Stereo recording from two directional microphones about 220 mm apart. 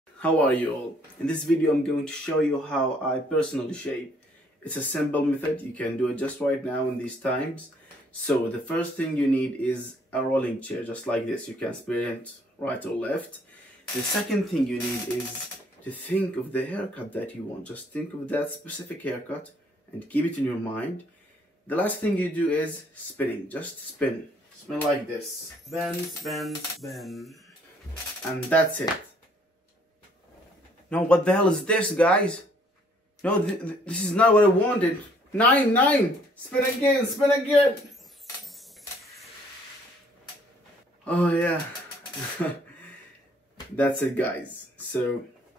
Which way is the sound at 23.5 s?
5° left (ahead or behind).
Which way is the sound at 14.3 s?
Centre (ahead or behind).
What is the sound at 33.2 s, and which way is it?
A man's voice, 5° left (ahead or behind).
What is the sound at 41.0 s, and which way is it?
Speech, 5° left (ahead or behind).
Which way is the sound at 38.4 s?
Centre (ahead or behind).